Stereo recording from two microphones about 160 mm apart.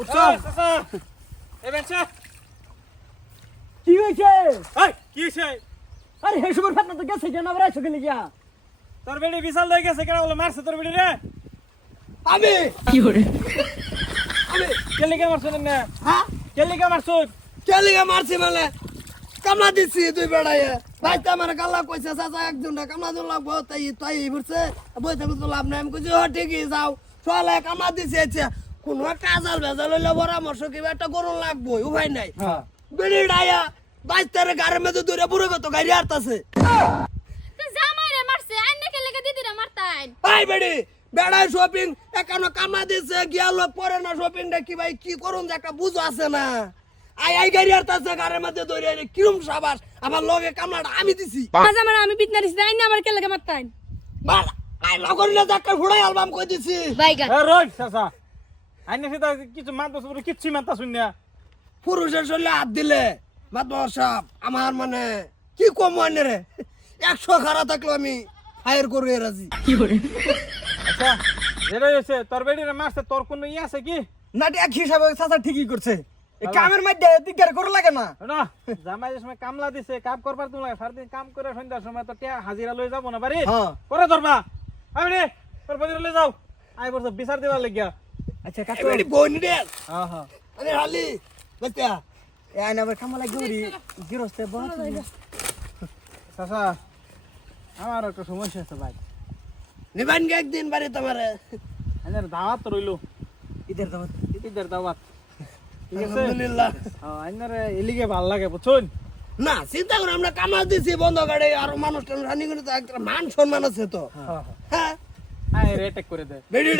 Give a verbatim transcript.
কি হয়েছে? কি হয়েছে? আরে হে সুবর ফাতনা তো গেছে কেন আবার আইছো কেন গিয়া? তোর বেড়ি বিশাল হয়ে গেছে কেন বলে মারছে তোর বেড়ি রে? আমি কি করে? আমি কেলিকা মারছস না? হ্যাঁ কেলিকা মারছস? কেলিকা মারছি মানে কামলা দিছি তুই বেড়ায় ভাইতে আমার গাল্লা কইছে চাচা একজনটা কামলা দিন লাগবো তাই তাই বলছে বই থাকলে তো লাভ নাই। আমি কইছি ও ঠিকই যাও সকালে কামলা দিছে কোনো কাজাল ভেজাল হইলে পরামর্শ কিবা একটা গরম লাগবো উপায় নাই। বেড়ি ডাইয়া বাইস্তারে গাড়ির মধ্যে দূরে বুড়ো কত গাড়ি আরতাছে জামাইরে মারছে আইনে কে লাগা দিদিরা মারতাই ভাই বেড়ি বেড়াই শপিং একানো কামলা দিছে গিয়াল পরে না শপিংটা কি ভাই কি করুন যে একটা বুঝ আছে না আই আই গাড়ি আরতাছে গাড়ির মধ্যে দৌড়ে কিরম সাবাস আমার লগে কামলাটা আমি দিছি আজ আমার আমি বিতনা দিছি আইনে আমার কে লাগা মারতাই মার আই লগরিলে জাকা ফুড়াই অ্যালবাম কই দিছি ভাই গা এ রোজ চাচা আইনে সেটা কিছু মাতবস বলে কিচ্ছু মানতা শুন না পুরুষের শরীরে হাত দিলে মাতবর সাহেব আমার মানে কি কম মানে রে একশো খারা থাকলো আমি ফায়ার করে রাজি কি করে। আচ্ছা যেটা হইছে তোর বেড়িরে মারছে তোর কোনো ই আছে কি না? এক হিসাবে চাচা ঠিকই করছে এই কামের মধ্যে দিগার করে লাগে না না জামাইয়ের সময় কামলা দিছে কাম করবার তুমি সারা দিন কাম করে সন্ধ্যার সময় তো টিয়া হাজিরা লই যাব না বাড়ি করে ধরবা আমি রে তোর বদিরে লই যাও আই বলছ বিচার দেবার লাগিয়া। আচ্ছা কাকু এডি বোন রে হ্যাঁ হ্যাঁ আরে হালি বাচ্চা এই না কামলা গরি গিরস্তে বহুত চাচা আমার একটা সমস্যা আছে ভাই নিবান গে একদিন বাড়ি তোমারে আরে দাওয়াত রইলো ইদার দাওয়াত ইদার দাওয়াত আলহামদুলিল্লাহ হ্যাঁ আইনারে এলিগে ভালো লাগে বুঝছুন না চিন্তা করে আমরা কামাল দিছি বন্ধ গাড়ি আর মানুষটা রানিং করে তো একটা মান সম্মান আছে তো হ্যাঁ হ্যাঁ আয় রেটেক করে দে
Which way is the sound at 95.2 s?
Centre (ahead or behind).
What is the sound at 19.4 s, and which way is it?
A man's voice, centre (ahead or behind).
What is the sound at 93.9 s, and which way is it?
Speech, 20° left (ahead or behind).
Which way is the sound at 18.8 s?
30° left (ahead or behind).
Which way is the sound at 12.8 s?
Centre (ahead or behind).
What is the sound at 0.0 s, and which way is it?
A man's voice, centre (ahead or behind).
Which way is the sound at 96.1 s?
Centre (ahead or behind).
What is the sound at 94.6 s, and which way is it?
A man's voice, centre (ahead or behind).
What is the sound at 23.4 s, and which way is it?
Speech, centre (ahead or behind).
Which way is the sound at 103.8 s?
20° left (ahead or behind).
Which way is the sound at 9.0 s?
20° right (ahead or behind).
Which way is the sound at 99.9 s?
Centre (ahead or behind).